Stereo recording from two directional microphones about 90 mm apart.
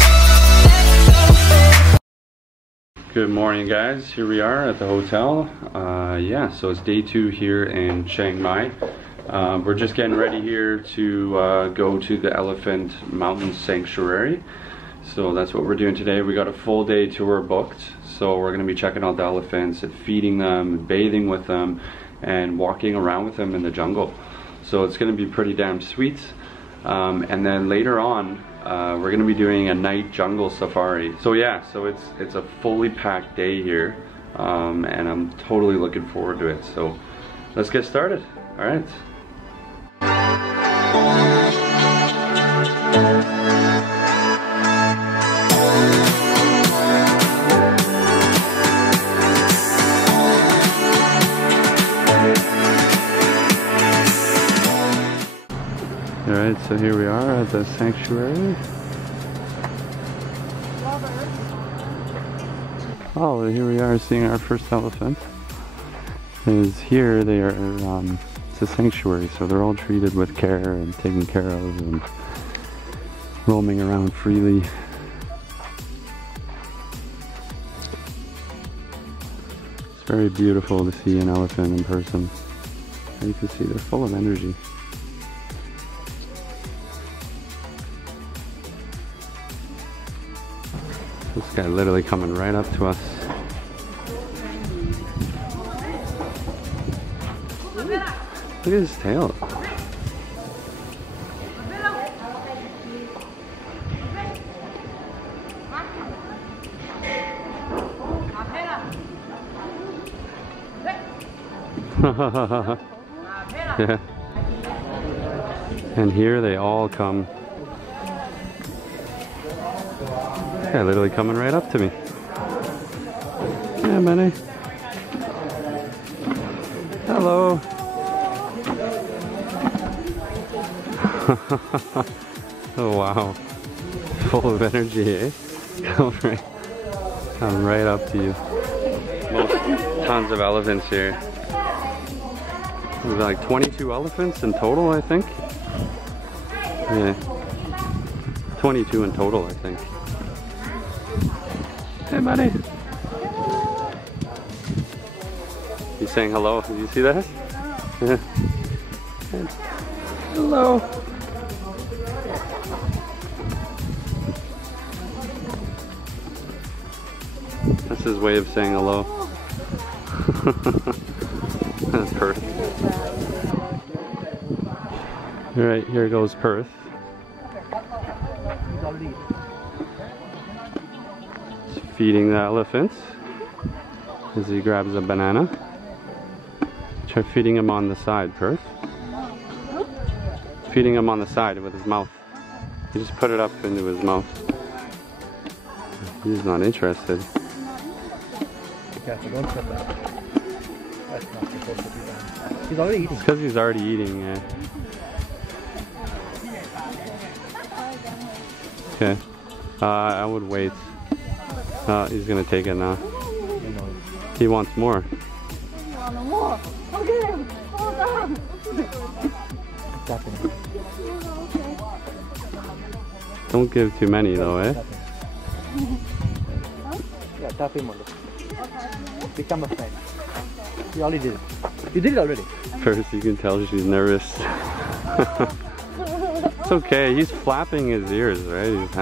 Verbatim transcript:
Good morning, guys. Here we are at the hotel. Uh, yeah, so it's day two here in Chiang Mai. Uh, we're just getting ready here to uh, go to the Elephant Mountain Sanctuary. So that's what we're doing today. We got a full day tour booked. So we're going to be checking out the elephants and feeding them, bathing with them, and walking around with them in the jungle. So it's going to be pretty damn sweet. Um, and then later on, Uh, we're gonna be doing a night jungle safari. So yeah, so it's it's a fully packed day here, um, and I'm totally looking forward to it. So let's get started. All right. Alright, so here we are at the sanctuary. Oh, here we are seeing our first elephant. Is here they are, um, it's a sanctuary, so they're all treated with care and taken care of and roaming around freely. It's very beautiful to see an elephant in person. And you can see they're full of energy. This guy literally coming right up to us. Look at his tail. Yeah. And here they all come. Yeah, literally coming right up to me. Yeah, buddy. Hello. Oh wow. Full of energy, eh? Come right, come right up to you. Most, tons of elephants here. There's like twenty-two elephants in total, I think. Yeah. twenty-two in total, I think. Hey, buddy. He's saying hello. Did you see that? Yeah. Hello. That's his way of saying hello. That's Perth. Alright, here goes Perth. Feeding the elephants as he grabs a banana. Try feeding him on the side, Perth. Feeding him on the side with his mouth. You just put it up into his mouth. He's not interested. Careful, don't put that. That's not supposed to be done. He's already eating. It's because he's already eating, yeah. Okay. Uh, I would wait. Uh, he's gonna take it now. He wants more. Don't give too many though, eh? Yeah, tap him on it. Become a friend. You already did it. You did it already. First, you can tell she's nervous. It's okay. He's flapping his ears, right? He's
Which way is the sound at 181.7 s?
20° right (ahead or behind).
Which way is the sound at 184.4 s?
20° right (ahead or behind).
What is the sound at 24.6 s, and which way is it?
Speech, 15° right (ahead or behind).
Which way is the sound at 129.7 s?
25° right (ahead or behind).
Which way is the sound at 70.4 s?
20° right (ahead or behind).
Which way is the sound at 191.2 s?
20° right (ahead or behind).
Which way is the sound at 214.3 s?
25° right (ahead or behind).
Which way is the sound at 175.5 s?
20° right (ahead or behind).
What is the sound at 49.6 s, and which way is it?
Music, centre (ahead or behind).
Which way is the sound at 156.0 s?
20° right (ahead or behind).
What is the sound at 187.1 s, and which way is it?
Speech, 20° right (ahead or behind).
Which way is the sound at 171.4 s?
20° right (ahead or behind).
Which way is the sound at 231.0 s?
30° right (ahead or behind).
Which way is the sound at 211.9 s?
25° right (ahead or behind).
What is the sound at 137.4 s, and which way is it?
Speech, 25° right (ahead or behind).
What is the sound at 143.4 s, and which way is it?
Speech, 20° right (ahead or behind).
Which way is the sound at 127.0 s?
20° right (ahead or behind).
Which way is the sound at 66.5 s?
15° right (ahead or behind).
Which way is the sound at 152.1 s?
20° right (ahead or behind).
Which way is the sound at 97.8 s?
10° right (ahead or behind).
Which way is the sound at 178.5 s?
20° right (ahead or behind).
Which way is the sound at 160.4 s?
20° right (ahead or behind).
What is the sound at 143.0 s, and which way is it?
Speech, 25° right (ahead or behind).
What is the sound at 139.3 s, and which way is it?
Music, 20° right (ahead or behind).